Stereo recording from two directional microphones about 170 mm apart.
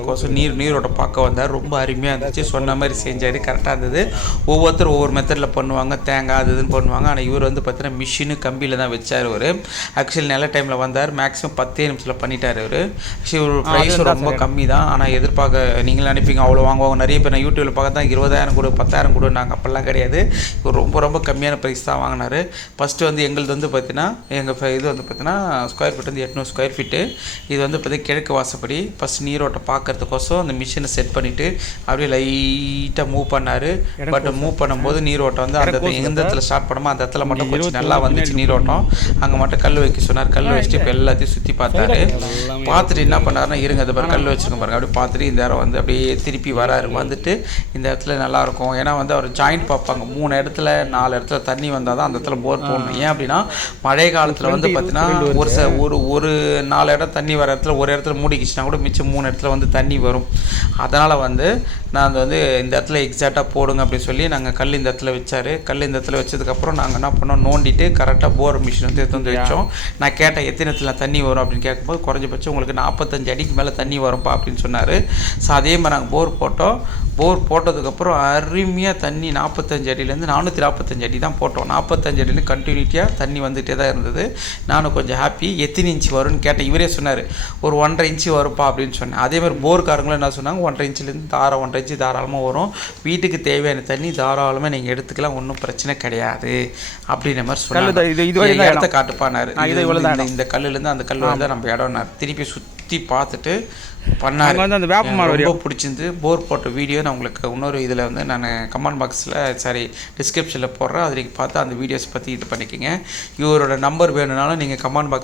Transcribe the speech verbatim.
கோசம் நீர் நீரோட பார்க்க வந்தார். ரொம்ப அருமையாக இருந்துச்சு. சொன்ன மாதிரி செஞ்சார். கரெக்டாக இருந்தது. ஒவ்வொருத்தரும் ஒவ்வொரு மெத்தடில் பண்ணுவாங்க. தேங்காய் அது இதுன்னு பண்ணுவாங்க. ஆனால் இவர் வந்து பார்த்தீங்கன்னா மிஷினு கம்பியில் தான் வச்சார். அவர் ஆக்சுவலி நல்ல டைமில் வந்தார். மேக்ஸிமம் பத்தே நிமிஷத்தில் பண்ணிட்டார். அவர் ஆக்சுவலி ஒரு ப்ரைஸ் ரொம்ப கம்மி தான். ஆனால் எதிர்பார்க்க நீங்களே நினைப்பீங்க அவ்வளோ வாங்குவாங்க. நிறைய பேர் நான் யூடியூப்பில் பார்க்க தான் இருபதாயிரம் கொடு பத்தாயிரம் கொடு நாங்கள் அப்போல்லாம் கிடையாது. இவர் ரொம்ப ரொம்ப கம்மியான ப்ரைஸ் தான் வாங்கினார். ஃபஸ்ட்டு வந்து எங்களது வந்து பார்த்தீங்கன்னா எங்கள் இது வந்து பார்த்தீங்கன்னா ஸ்கொயர் ஃபீட் வந்து எட்நூறு ஸ்கொயர் ஃபீட்டு. இது வந்து பார்த்தீங்கன்னா கிழக்கு வாசப்படி. ஃபஸ்ட் நீரோட்டை பார்க்கறதுக்கோசம் அந்த மிஷினை செட் பண்ணிவிட்டு அப்படியே லைட்டாக மூவ் பண்ணார். பட் மூவ் பண்ணும்போது நீரோட்டம் வந்து அந்த எந்த இடத்துல ஸ்டார்ட் பண்ணமோ அந்த இடத்துல மட்டும் கொஞ்சம் நல்லா வந்துச்சு நீரோட்டம். அங்கே மட்டும் கல் வைக்க சொன்னார். கல் வச்சுட்டு இப்போ எல்லாத்தையும் சுற்றி பார்த்தாரு. பார்த்துட்டு என்ன பண்ணாருன்னா இருங்க அது பாரு கல் வச்சுருக்கோம் பாருங்க. அப்படியே பார்த்துட்டு இந்த நேரம் வந்து அப்படியே திருப்பி வராரு. வந்துட்டு இந்த இடத்துல நல்லாயிருக்கும். ஏன்னா வந்து அவர் ஜாயிண்ட் பார்ப்பாங்க. மூணு இடத்துல நாலு இடத்துல தண்ணி வந்தால் தான் அந்த இடத்துல போர் போடணும். ஏன் அப்படின்னா மழை காலத்தில் வந்து பார்த்தீங்கன்னா ஒரு ச ஒரு ஒரு நாலு இடம் தண்ணி வர இடத்துல ஒரு இடத்துல மூடிக்கிச்சுன்னா கூட மிச்சம் மூணு இடத்துல வந்து தண்ணி வரும். அதனால் வந்து நான் அது வந்து இந்த இடத்துல எக்ஸாக்டாக போடுங்க அப்படின்னு சொல்லி நாங்கள் கல் இந்த இடத்துல வச்சார். கல் இந்த இடத்துல வச்சதுக்கப்புறம் நாங்கள் என்ன பண்ணோம் நோண்டிட்டு கரெக்டாக போர் மிஷின் வந்து எடுத்து வந்து வச்சோம். நான் கேட்டேன் எத்தனை இடத்துல தண்ணி வரும் அப்படின்னு கேட்கும்போது குறைஞ்சபட்சம் உங்களுக்கு நாற்பத்தஞ்சு அடிக்கு மேலே தண்ணி வரும்ப்பா அப்படின்னு சொன்னார். ஸோ அதே மாதிரி நாங்கள் போர் போட்டோம். போர் போட்டதுக்கப்புறம் அருமையாக தண்ணி நாற்பத்தஞ்சு அடியிலேருந்து நானூற்றி நாற்பத்தஞ்சு அடி தான் போட்டோம். நாற்பத்தஞ்சு அடியிலேருந்து கண்டினியூட்டியாக தண்ணி வந்துகிட்டே தான் இருந்தது. நானும் கொஞ்சம் ஹாப்பி. எத்தனை இன்ச்சு வரும்னு கேட்டேன். இவரே சொன்னார் ஒரு ஒன்றரை இன்ச்சு வரும்ப்பா அப்படின்னு சொன்னேன். அதே மாதிரி போர்க்காரங்களும் என்ன சொன்னாங்க ஒன்றரை இன்ச்சிலேருந்து தாரம் ஒன்றரை இன்ச்சு தாராளமாக வரும். வீட்டுக்கு தேவையான தண்ணி தாராளமாக நீங்கள் எடுத்துக்கலாம். ஒன்றும் பிரச்சனை கிடையாது அப்படின்ற மாதிரி சொன்னாங்க. இடத்த காட்டுப்பானார். இந்த கல்லுலேருந்து அந்த கல் வந்து நம்ம இடம்னார். திருப்பி சுற்றி பார்த்துட்டு பண்ணார். அந்த வேப்பமரம் ரொம்ப பிடிச்சிருந்து. போர் போட்ட வீடியோ நான் உங்களுக்கு இன்னொரு இதில் வந்து நான் கமெண்ட் பாக்ஸில் சாரி டிஸ்கிரிப்ஷனில் போடுறேன். அது நீங்கள் பார்த்து அந்த வீடியோஸ் பற்றி இது பண்ணிக்கோங்க. இவரோட நம்பர் வேணும்னாலும் நீங்கள் கமெண்ட் பாக்ஸ்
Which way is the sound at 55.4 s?
5° right (ahead or behind).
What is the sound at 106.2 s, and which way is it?
Speech, 30° left (ahead or behind).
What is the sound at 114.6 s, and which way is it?
Speech, 30° left (ahead or behind).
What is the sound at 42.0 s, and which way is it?
Speech, centre (ahead or behind).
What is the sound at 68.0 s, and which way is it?
A man's voice, 30° left (ahead or behind).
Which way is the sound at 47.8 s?
Centre (ahead or behind).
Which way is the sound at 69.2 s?
5° right (ahead or behind).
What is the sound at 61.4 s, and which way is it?
Speech, 5° right (ahead or behind).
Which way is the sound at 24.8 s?
30° left (ahead or behind).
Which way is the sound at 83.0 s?
30° left (ahead or behind).